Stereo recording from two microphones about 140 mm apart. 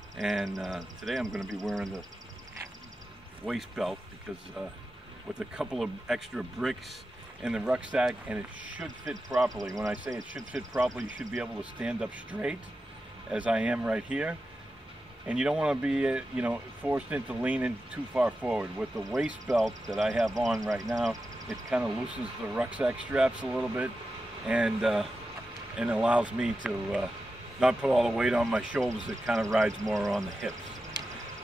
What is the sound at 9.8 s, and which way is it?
Speech, 5° right (ahead or behind).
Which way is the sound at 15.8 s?
5° right (ahead or behind).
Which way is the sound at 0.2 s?
5° right (ahead or behind).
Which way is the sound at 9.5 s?
25° right (ahead or behind).